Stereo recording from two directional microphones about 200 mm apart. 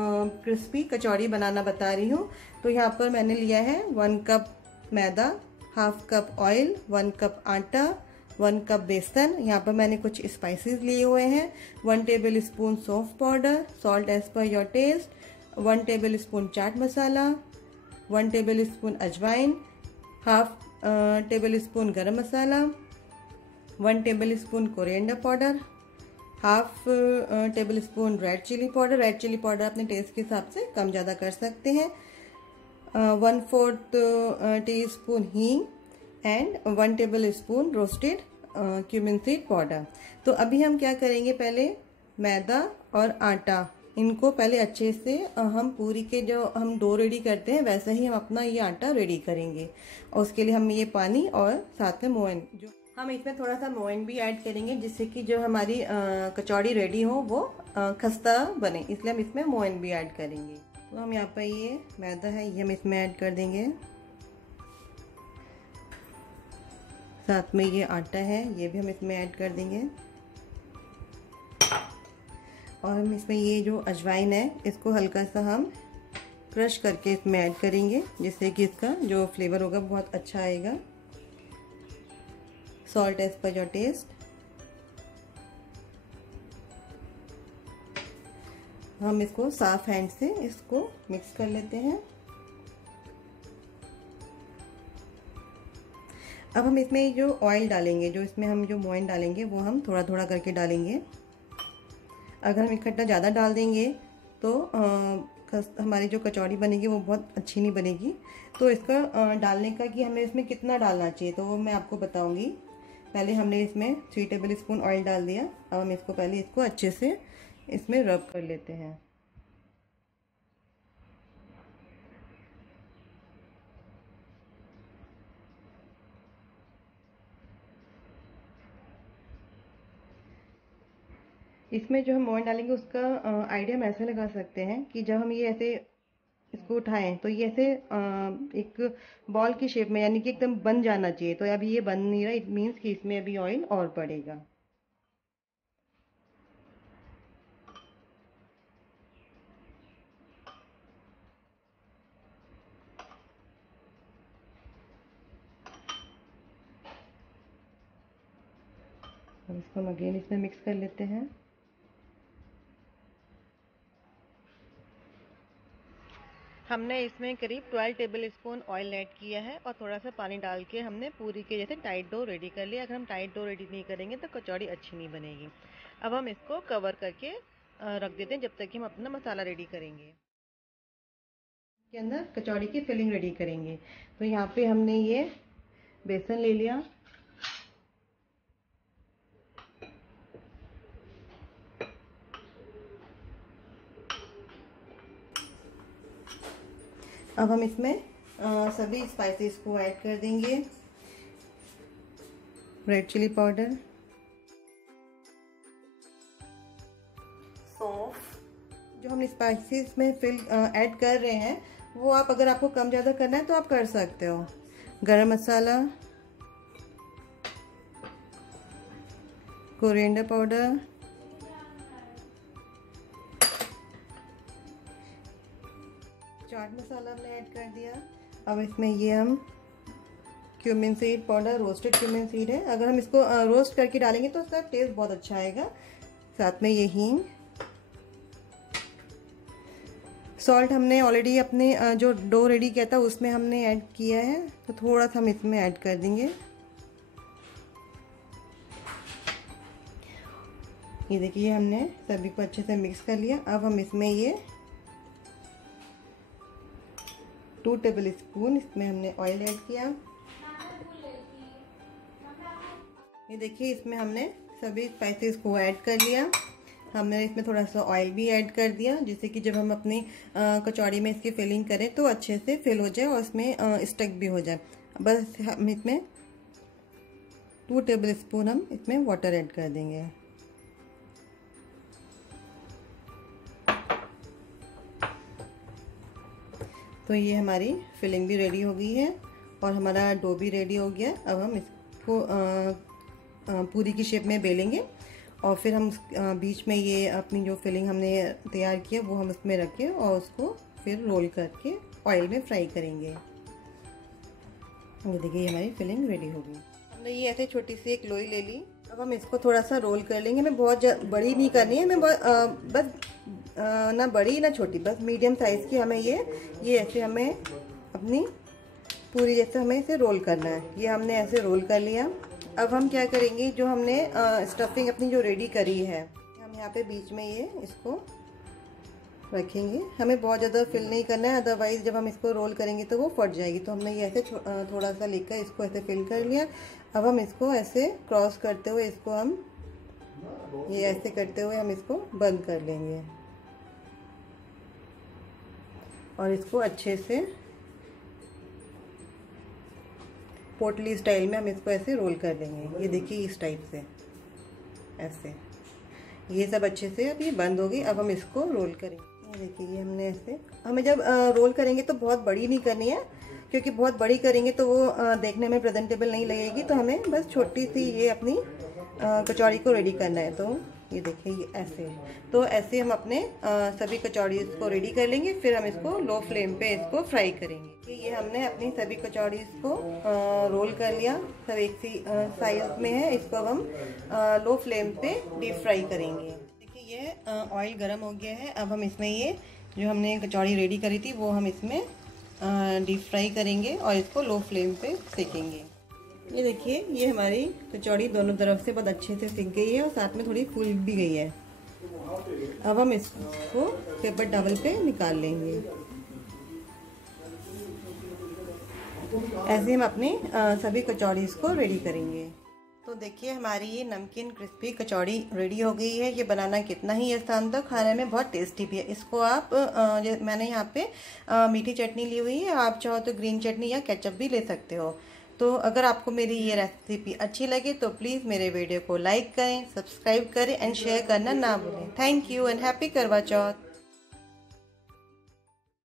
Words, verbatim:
Crispy कचौड़ी बनाना बता रही हूँ। तो यहाँ पर मैंने लिया है वन कप मैदा, half cup oil, one cup आटा, वन कप बेसन। यहाँ पर मैंने कुछ स्पाइसेस लिए हुए हैं, वन टेबल स्पून सौंफ powder, salt as per your test, one table spoon chaat masala, one table spoon अजवाइन, हाफ टेबल स्पून गरम मसाला, one table spoon coriander powder, half table spoon red chilli powder. Red chilli powder अपने test के हिसाब से कम ज़्यादा कर सकते हैं, वन फोर्थ टी स्पून हींग and one table spoon roasted cumin seed powder. तो अभी हम क्या करेंगे, पहले मैदा और आटा इनको पहले अच्छे से हम पूरी के जो हम डो रेडी करते हैं वैसे ही हम अपना ये आटा रेडी करेंगे। और उसके लिए हम ये पानी और साथ में मोइन, जो हम इसमें थोड़ा सा मोइन भी ऐड करेंगे जिससे कि जो हमारी कचौड़ी रेडी हो वो खस्ता बने, इसलिए हम इसमें मोइन भी ऐड करेंगे। तो हम यहाँ पर ये मैदा है ये हम इसमें ऐड कर देंगे, साथ में ये आटा है ये भी हम इसमें ऐड कर देंगे, और हम इसमें ये जो अजवाइन है इसको हल्का सा हम क्रश करके इसमें ऐड करेंगे जिससे कि इसका जो फ्लेवर होगा बहुत अच्छा आएगा। Salt as per your test. हम इसको साफ हैंड से इसको मिक्स कर लेते हैं। अब हम इसमें जो ऑयल डालेंगे, जो इसमें हम जो मोइन डालेंगे वो हम थोड़ा थोड़ा करके डालेंगे। अगर हम इकट्ठा ज़्यादा डाल देंगे तो आ, हमारी जो कचौड़ी बनेगी वो बहुत अच्छी नहीं बनेगी। तो इसका आ, डालने का कि हमें इसमें कितना डालना चाहिए तो वो मैं आपको बताऊंगी। पहले हमने इसमें थ्री टेबल स्पून ऑयल डाल दिया। अब हम इसको पहले इसको अच्छे से इसमें रब कर लेते हैं। इसमें जो हम मोइन डालेंगे उसका आइडिया हम ऐसे लगा सकते हैं कि जब हम ये ऐसे इसको उठाएं तो ये ऐसे एक बॉल की शेप में, यानी कि एकदम बन जाना चाहिए। तो अभी ये बन नहीं रहा, इट मीन्स कि इसमें अभी ऑयल और पड़ेगा। अब इसको हम अगेन इसमें मिक्स कर लेते हैं। हमने इसमें करीब twelve table spoon oil add किया है और थोड़ा सा पानी डाल के हमने पूरी के जैसे टाइट डो रेडी कर लिया। अगर हम टाइट डो रेडी नहीं करेंगे तो कचौड़ी अच्छी नहीं बनेगी। अब हम इसको कवर करके रख देते हैं जब तक कि हम अपना मसाला रेडी करेंगे। के अंदर कचौड़ी की फिलिंग रेडी करेंगे। तो यहाँ पे हमने ये बेसन ले लिया, अब हम इसमें आ, सभी स्पाइसेस को ऐड कर देंगे। रेड चिली पाउडर, सौंफ, जो हम स्पाइसेस में फिल ऐड कर रहे हैं वो आप अगर आपको कम ज़्यादा करना है तो आप कर सकते हो। गरम मसाला, कोरिएंडर पाउडर, चाट मसाला हमने ऐड कर दिया। अब इसमें ये हम cumin seed powder, roasted cumin seed है, अगर हम इसको रोस्ट करके डालेंगे तो उसका टेस्ट बहुत अच्छा आएगा। साथ में ये हींग, सॉल्ट हमने ऑलरेडी अपने जो डो रेडी किया था उसमें हमने ऐड किया है, तो थोड़ा सा हम इसमें ऐड कर देंगे। ये देखिए हमने सभी को अच्छे से मिक्स कर लिया। अब हम इसमें ये टू टेबल स्पून इसमें हमने ऑयल ऐड किया। ये देखिए इसमें हमने सभी स्पाइसेस को ऐड कर लिया। हमने इसमें थोड़ा सा ऑयल भी ऐड कर दिया, जिससे कि जब हम अपनी कचौड़ी में इसकी फिलिंग करें तो अच्छे से फिल हो जाए और इसमें स्टक भी हो जाए। बस हम इसमें टू टेबल स्पून हम इसमें वाटर ऐड कर देंगे। तो ये हमारी फिलिंग भी रेडी हो गई है और हमारा डो भी रेडी हो गया। अब हम इसको आ, आ, पूरी की शेप में बेलेंगे और फिर हम आ, बीच में ये अपनी जो फिलिंग हमने तैयार किया वो हम उसमें रखें और उसको फिर रोल करके ऑयल में फ्राई करेंगे। ये देखिए हमारी फिलिंग रेडी हो गई। हमने ये ऐसे छोटी सी एक लोई ले ली। अब हम इसको थोड़ा सा रोल कर लेंगे। हमें बहुत बड़ी नहीं करनी है, हमें बस आ, ना बड़ी ना छोटी, बस मीडियम साइज़ की हमें ये ये ऐसे हमें अपनी पूरी जैसे हमें इसे रोल करना है। ये हमने ऐसे रोल कर लिया। अब हम क्या करेंगे, जो हमने स्टफिंग अपनी जो रेडी करी है हम यहाँ पे बीच में ये इसको रखेंगे। हमें बहुत ज़्यादा फिल नहीं करना है, अदरवाइज जब हम इसको रोल करेंगे तो वो फट जाएगी। तो हमने ये ऐसे थोड़ा सा लेकर इसको ऐसे फिल कर लिया। अब हम इसको ऐसे क्रॉस करते हुए इसको हम ये ऐसे करते हुए हम इसको बंद कर लेंगे और इसको अच्छे से पोटली स्टाइल में हम इसको ऐसे रोल कर लेंगे। ये देखिए इस टाइप से ऐसे ये सब अच्छे से अब ये बंद हो गई। अब हम इसको रोल करेंगे। ये देखिए ये हमने ऐसे, हमें जब आ, रोल करेंगे तो बहुत बड़ी नहीं करनी है, क्योंकि बहुत बड़ी करेंगे तो वो आ, देखने में प्रेजेंटेबल नहीं लगेगी। तो हमें बस छोटी सी ये अपनी आ, कचौड़ी को रेडी करना है। तो ये देखिए ये ऐसे, तो ऐसे हम अपने आ, सभी कचौड़ी को रेडी कर लेंगे। फिर हम इसको लो फ्लेम पे इसको फ्राई करेंगे। ये हमने अपनी सभी कचौड़ी को आ, रोल कर लिया, सब एक सी साइज में है। इसको अब हम आ, लो फ्लेम पे डीप फ्राई करेंगे। देखिए ये ऑयल गरम हो गया है। अब हम इसमें ये जो हमने कचौड़ी रेडी करी थी वो हम इसमें डीप फ्राई करेंगे और इसको लो फ्लेम पे सेकेंगे। ये देखिए ये हमारी कचौड़ी दोनों तरफ से बहुत अच्छे से सिक गई है और साथ में थोड़ी फूल भी गई है। अब हम इसको पेपर टॉवल पे निकाल लेंगे। ऐसे हम अपनी आ, सभी कचौड़ी को रेडी करेंगे। तो देखिए हमारी ये नमकीन क्रिस्पी कचौड़ी रेडी हो गई है। ये बनाना कितना ही आसान था, खाने में बहुत टेस्टी भी है। इसको आप आ, मैंने यहाँ पे आ, मीठी चटनी ली हुई है, आप चाहो तो ग्रीन चटनी या केचप भी ले सकते हो। तो अगर आपको मेरी ये रेसिपी अच्छी लगे तो प्लीज़ मेरे वीडियो को लाइक करें, सब्सक्राइब करें एंड शेयर करना ना भूलें। थैंक यू एंड हैप्पी करवा चौथ।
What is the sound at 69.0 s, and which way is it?
A woman's voice, 40° left (ahead or behind).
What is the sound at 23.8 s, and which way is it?
A woman's voice, 40° left (ahead or behind).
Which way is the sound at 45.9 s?
30° left (ahead or behind).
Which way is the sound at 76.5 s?
45° left (ahead or behind).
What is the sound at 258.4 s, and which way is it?
Speech, 55° left (ahead or behind).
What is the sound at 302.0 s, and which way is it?
A woman's voice, 55° left (ahead or behind).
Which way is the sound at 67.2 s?
55° left (ahead or behind).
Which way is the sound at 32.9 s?
35° left (ahead or behind).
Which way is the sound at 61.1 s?
55° left (ahead or behind).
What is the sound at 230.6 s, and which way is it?
A woman's voice, 55° left (ahead or behind).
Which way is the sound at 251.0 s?
55° left (ahead or behind).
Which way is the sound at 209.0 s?
55° left (ahead or behind).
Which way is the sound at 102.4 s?
50° left (ahead or behind).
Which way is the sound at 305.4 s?
40° left (ahead or behind).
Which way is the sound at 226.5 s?
55° left (ahead or behind).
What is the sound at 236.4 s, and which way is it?
A woman's voice, 55° left (ahead or behind).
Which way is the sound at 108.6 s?
55° left (ahead or behind).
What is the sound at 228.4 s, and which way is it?
Speech, 55° left (ahead or behind).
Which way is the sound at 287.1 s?
55° left (ahead or behind).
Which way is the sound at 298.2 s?
55° left (ahead or behind).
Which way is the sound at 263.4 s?
50° left (ahead or behind).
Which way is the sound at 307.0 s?
25° left (ahead or behind).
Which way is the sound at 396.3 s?
30° right (ahead or behind).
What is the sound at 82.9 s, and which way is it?
A woman's voice, 30° left (ahead or behind).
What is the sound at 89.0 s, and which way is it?
A woman's voice, 35° left (ahead or behind).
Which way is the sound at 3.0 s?
40° left (ahead or behind).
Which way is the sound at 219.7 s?
55° left (ahead or behind).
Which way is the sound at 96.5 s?
50° left (ahead or behind).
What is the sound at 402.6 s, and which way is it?
A woman's voice, 35° right (ahead or behind).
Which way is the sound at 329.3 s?
20° left (ahead or behind).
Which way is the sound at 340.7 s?
20° left (ahead or behind).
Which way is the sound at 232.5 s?
55° left (ahead or behind).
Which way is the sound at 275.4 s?
45° left (ahead or behind).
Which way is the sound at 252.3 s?
60° left (ahead or behind).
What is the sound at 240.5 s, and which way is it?
A woman's voice, 55° left (ahead or behind).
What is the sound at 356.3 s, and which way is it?
Speech, centre (ahead or behind).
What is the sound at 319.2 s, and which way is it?
A woman's voice, 15° left (ahead or behind).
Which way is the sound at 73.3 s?
45° left (ahead or behind).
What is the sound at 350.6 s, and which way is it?
Speech, centre (ahead or behind).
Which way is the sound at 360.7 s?
15° left (ahead or behind).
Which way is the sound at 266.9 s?
55° left (ahead or behind).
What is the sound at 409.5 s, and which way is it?
A woman's voice, centre (ahead or behind).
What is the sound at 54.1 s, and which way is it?
A woman's voice, 10° left (ahead or behind).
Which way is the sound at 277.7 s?
45° left (ahead or behind).